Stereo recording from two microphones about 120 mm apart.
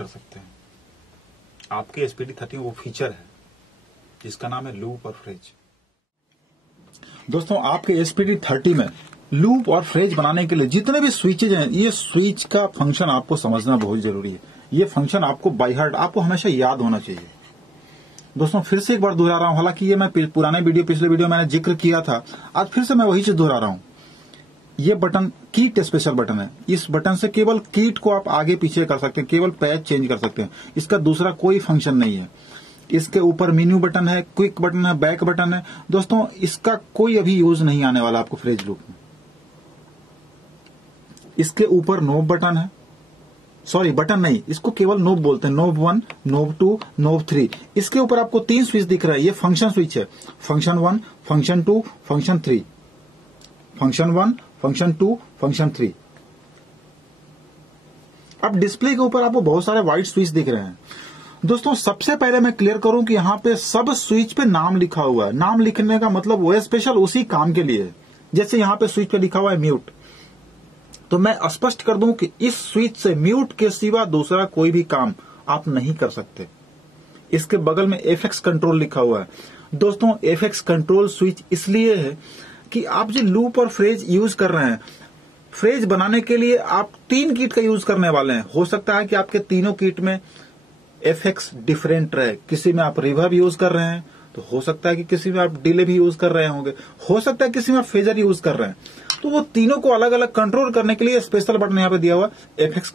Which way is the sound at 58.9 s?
35° right (ahead or behind).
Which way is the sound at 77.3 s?
35° right (ahead or behind).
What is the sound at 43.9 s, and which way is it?
Speech, 30° right (ahead or behind).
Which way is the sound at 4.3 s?
5° left (ahead or behind).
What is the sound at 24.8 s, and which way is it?
Speech, 35° right (ahead or behind).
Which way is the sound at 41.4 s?
30° right (ahead or behind).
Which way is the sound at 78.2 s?
20° right (ahead or behind).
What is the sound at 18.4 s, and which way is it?
Speech, 30° right (ahead or behind).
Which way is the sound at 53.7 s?
35° right (ahead or behind).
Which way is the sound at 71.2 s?
25° right (ahead or behind).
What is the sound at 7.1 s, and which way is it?
A man's voice, 45° right (ahead or behind).